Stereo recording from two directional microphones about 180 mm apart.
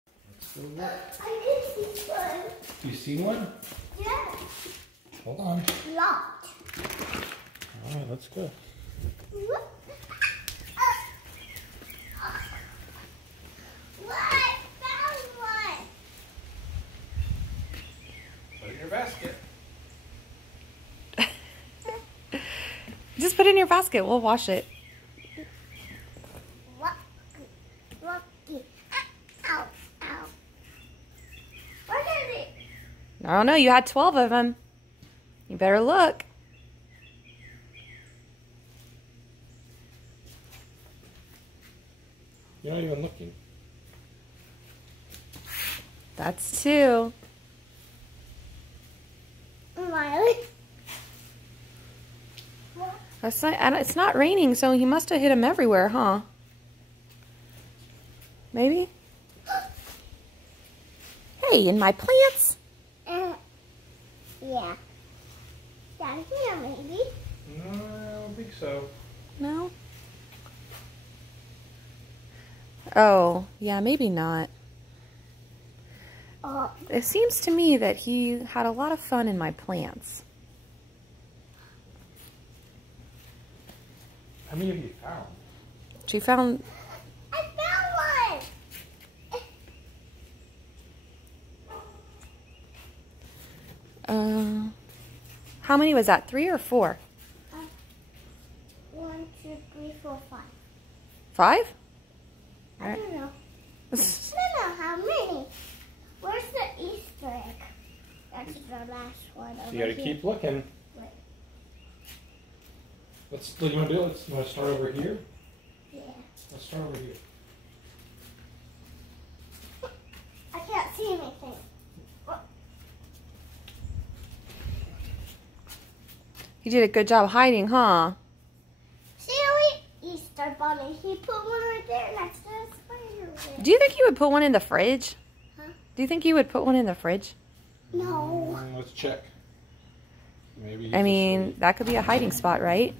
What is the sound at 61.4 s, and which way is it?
A woman's voice, 20° right (ahead or behind).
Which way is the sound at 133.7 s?
5° right (ahead or behind).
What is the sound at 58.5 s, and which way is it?
Speech, 15° right (ahead or behind).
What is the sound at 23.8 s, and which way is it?
Speech, 5° right (ahead or behind).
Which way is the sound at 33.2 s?
5° right (ahead or behind).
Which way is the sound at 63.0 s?
15° right (ahead or behind).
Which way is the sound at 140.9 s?
10° right (ahead or behind).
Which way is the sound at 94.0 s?
30° right (ahead or behind).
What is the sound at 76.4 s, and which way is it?
Speech, 15° right (ahead or behind).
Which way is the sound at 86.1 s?
25° right (ahead or behind).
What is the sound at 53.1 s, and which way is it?
A woman's voice, 10° right (ahead or behind).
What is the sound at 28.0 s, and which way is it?
Babbling, 10° right (ahead or behind).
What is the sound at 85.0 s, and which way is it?
Speech, 15° left (ahead or behind).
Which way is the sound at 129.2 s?
20° right (ahead or behind).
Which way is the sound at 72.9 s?
10° right (ahead or behind).